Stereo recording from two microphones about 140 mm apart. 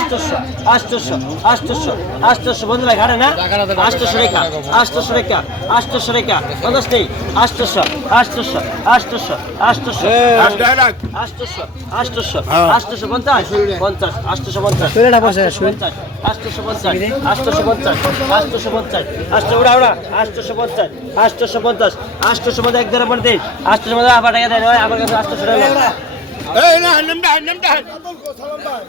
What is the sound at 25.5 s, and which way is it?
A man's voice, 45° left (ahead or behind).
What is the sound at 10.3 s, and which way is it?
A man's voice, 35° right (ahead or behind).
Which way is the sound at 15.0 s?
45° left (ahead or behind).